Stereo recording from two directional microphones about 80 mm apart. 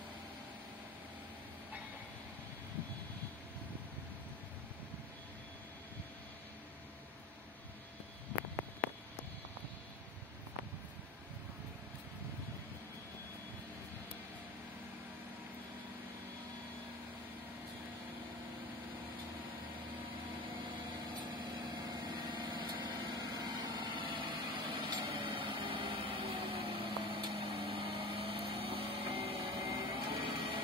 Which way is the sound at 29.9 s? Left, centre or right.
Right.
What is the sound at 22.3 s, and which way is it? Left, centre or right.
Vehicle, right.